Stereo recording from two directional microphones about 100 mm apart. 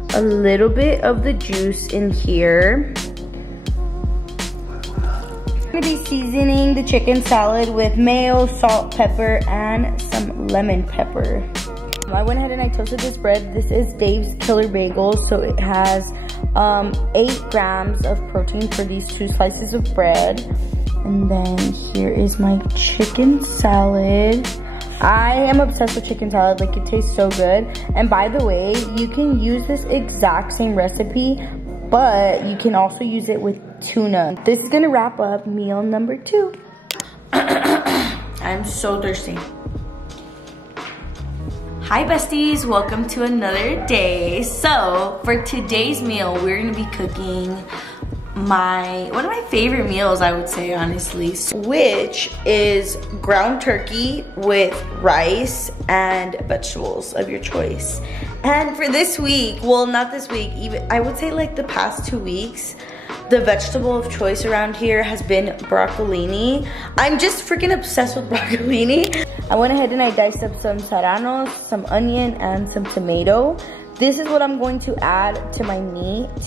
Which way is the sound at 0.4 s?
15° left (ahead or behind).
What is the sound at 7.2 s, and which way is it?
Speech, 5° left (ahead or behind).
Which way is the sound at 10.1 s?
Centre (ahead or behind).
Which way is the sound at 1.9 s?
15° left (ahead or behind).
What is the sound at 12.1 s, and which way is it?
Speech, 25° right (ahead or behind).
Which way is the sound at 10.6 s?
15° left (ahead or behind).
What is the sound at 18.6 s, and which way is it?
Speech, centre (ahead or behind).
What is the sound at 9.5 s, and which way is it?
Speech, 15° left (ahead or behind).